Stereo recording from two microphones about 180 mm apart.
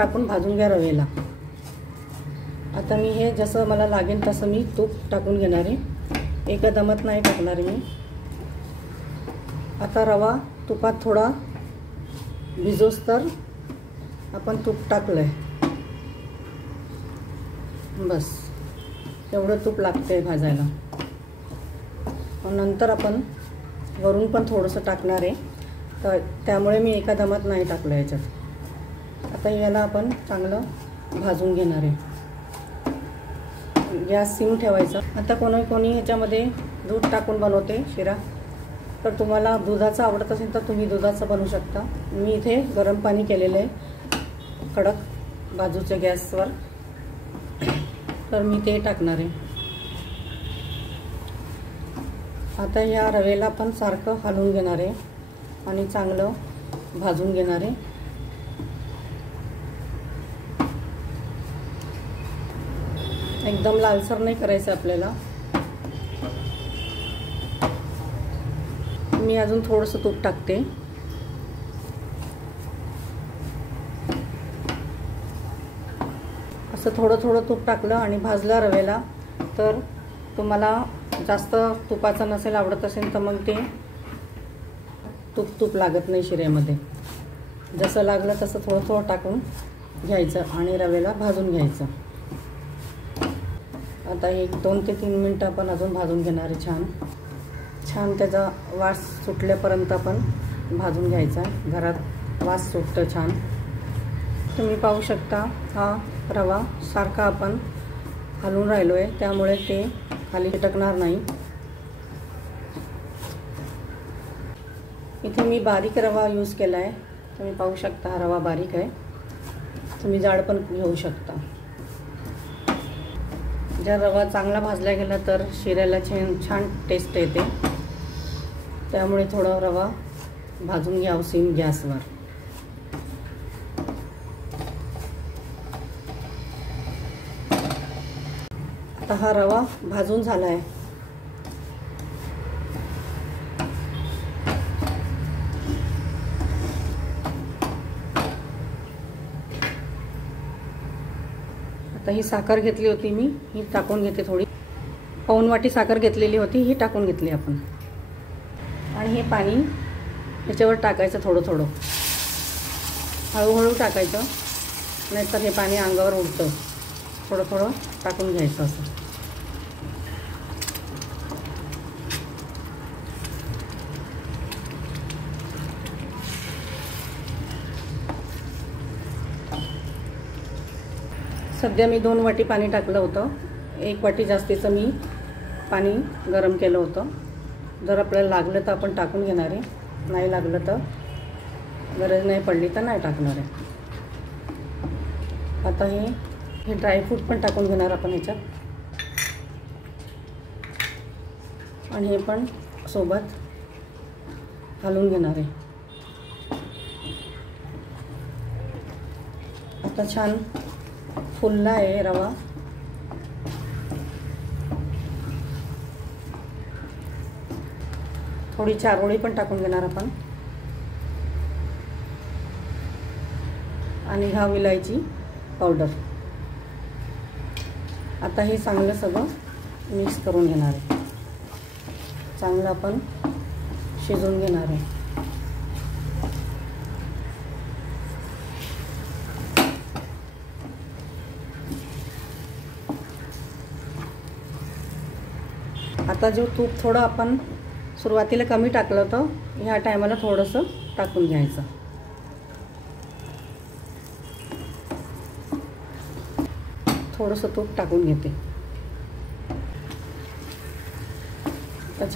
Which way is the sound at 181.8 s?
5° right (ahead or behind).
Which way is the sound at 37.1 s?
10° right (ahead or behind).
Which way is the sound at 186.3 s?
5° right (ahead or behind).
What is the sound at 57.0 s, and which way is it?
A woman's voice, 20° right (ahead or behind).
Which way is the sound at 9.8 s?
15° right (ahead or behind).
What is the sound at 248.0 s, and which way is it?
Speech, centre (ahead or behind).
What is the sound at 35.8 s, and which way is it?
A woman's voice, 35° right (ahead or behind).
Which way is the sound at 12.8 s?
20° right (ahead or behind).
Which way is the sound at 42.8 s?
25° right (ahead or behind).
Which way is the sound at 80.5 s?
5° right (ahead or behind).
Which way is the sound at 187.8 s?
10° right (ahead or behind).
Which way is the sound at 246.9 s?
15° right (ahead or behind).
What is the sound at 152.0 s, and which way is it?
A woman's voice, 5° right (ahead or behind).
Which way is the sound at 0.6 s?
20° right (ahead or behind).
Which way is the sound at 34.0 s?
15° right (ahead or behind).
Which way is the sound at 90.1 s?
20° right (ahead or behind).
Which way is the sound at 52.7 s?
20° right (ahead or behind).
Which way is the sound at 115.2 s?
15° right (ahead or behind).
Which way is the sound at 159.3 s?
5° right (ahead or behind).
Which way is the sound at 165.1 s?
5° right (ahead or behind).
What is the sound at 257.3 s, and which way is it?
Speech, 10° right (ahead or behind).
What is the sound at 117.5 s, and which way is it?
A woman's voice, centre (ahead or behind).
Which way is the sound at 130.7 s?
20° right (ahead or behind).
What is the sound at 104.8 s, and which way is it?
A woman's voice, 5° right (ahead or behind).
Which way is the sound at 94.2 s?
25° right (ahead or behind).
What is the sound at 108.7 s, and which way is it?
A woman's voice, 10° right (ahead or behind).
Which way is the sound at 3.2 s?
25° right (ahead or behind).